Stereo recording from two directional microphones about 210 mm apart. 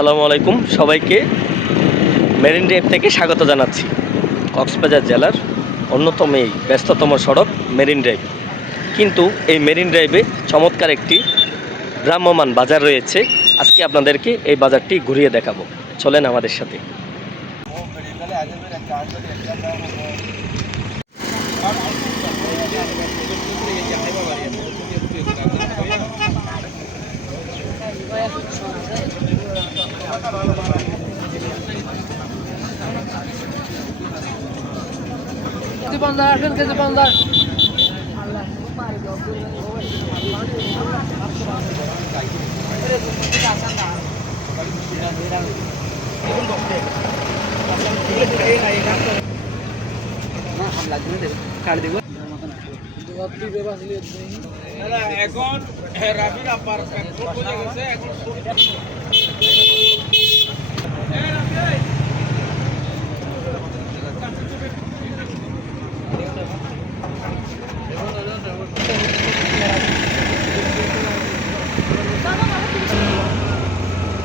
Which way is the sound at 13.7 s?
5° left (ahead or behind).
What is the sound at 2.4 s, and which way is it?
Speech, centre (ahead or behind).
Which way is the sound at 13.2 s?
15° right (ahead or behind).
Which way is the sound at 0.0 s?
5° left (ahead or behind).